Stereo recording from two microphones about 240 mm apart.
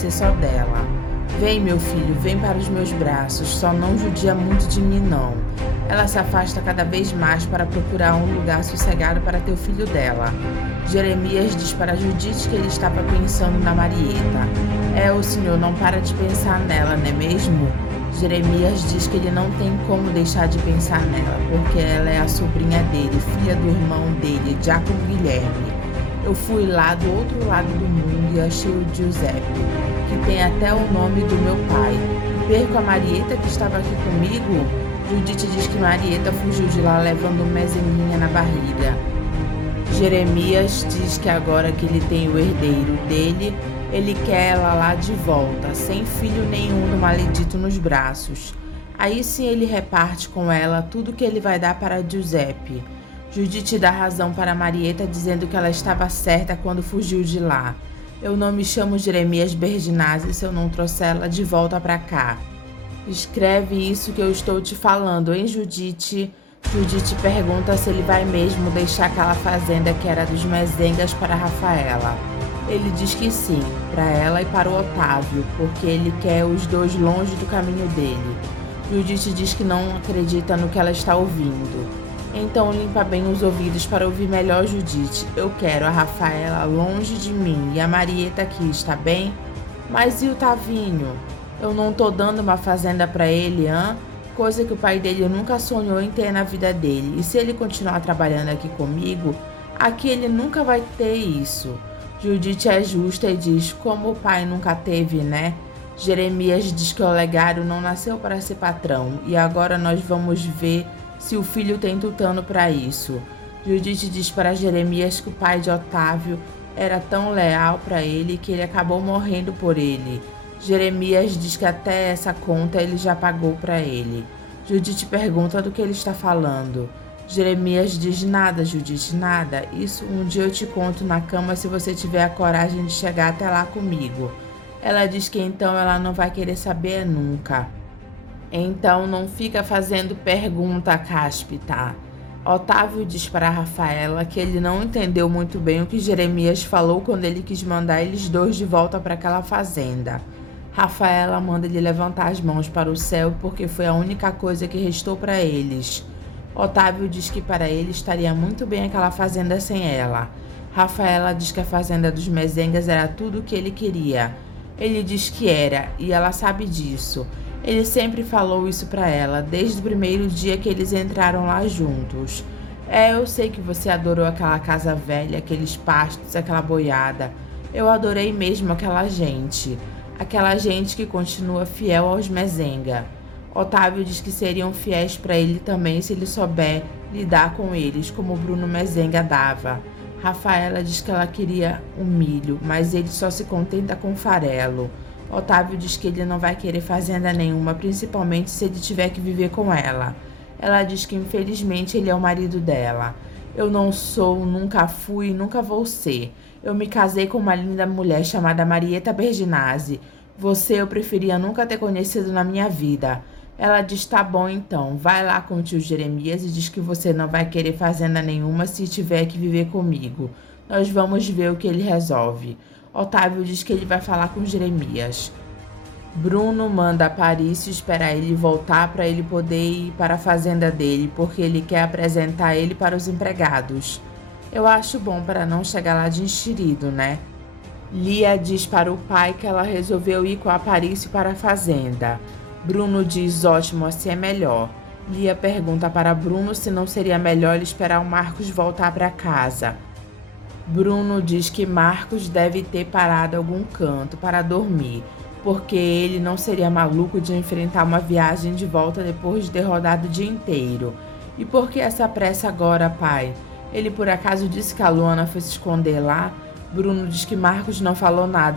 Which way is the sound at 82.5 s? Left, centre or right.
Left.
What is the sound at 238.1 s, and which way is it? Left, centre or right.
A woman's voice, left.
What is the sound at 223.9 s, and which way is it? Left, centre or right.
A woman's voice, left.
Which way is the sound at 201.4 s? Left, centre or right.
Left.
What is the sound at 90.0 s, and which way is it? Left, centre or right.
Speech, left.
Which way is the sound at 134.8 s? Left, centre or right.
Left.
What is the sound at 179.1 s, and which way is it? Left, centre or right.
A woman's voice, left.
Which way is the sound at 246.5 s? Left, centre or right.
Left.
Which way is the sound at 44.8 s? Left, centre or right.
Left.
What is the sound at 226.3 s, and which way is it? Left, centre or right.
A woman's voice, left.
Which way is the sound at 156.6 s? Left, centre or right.
Left.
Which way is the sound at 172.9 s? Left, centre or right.
Left.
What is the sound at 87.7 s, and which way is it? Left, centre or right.
Speech, left.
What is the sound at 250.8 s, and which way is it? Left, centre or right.
A woman's voice, left.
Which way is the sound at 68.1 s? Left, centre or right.
Left.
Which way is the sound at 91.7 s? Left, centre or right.
Left.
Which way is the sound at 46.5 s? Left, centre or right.
Left.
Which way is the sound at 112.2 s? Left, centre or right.
Left.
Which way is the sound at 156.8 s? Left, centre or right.
Left.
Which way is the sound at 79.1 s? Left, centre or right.
Left.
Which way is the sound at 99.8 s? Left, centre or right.
Left.